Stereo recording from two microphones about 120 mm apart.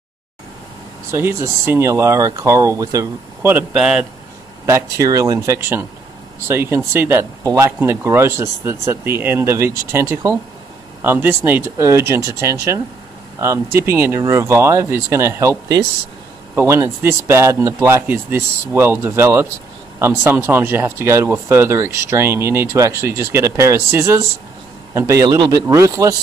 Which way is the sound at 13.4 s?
20° right (ahead or behind).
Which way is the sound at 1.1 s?
20° right (ahead or behind).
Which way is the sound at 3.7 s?
5° right (ahead or behind).